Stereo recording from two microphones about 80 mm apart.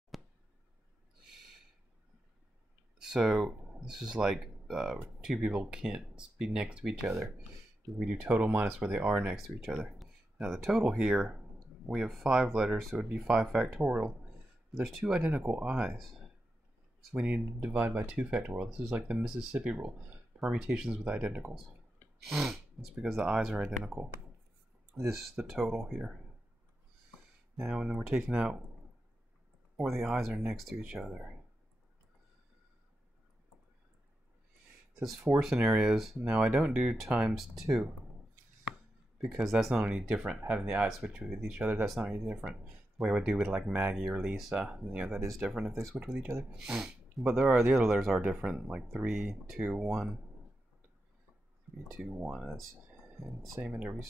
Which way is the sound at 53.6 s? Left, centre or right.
Centre.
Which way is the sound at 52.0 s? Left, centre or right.
Centre.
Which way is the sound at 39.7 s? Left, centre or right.
Centre.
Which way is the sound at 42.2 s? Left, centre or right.
Centre.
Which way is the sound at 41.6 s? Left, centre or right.
Right.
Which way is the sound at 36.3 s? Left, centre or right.
Centre.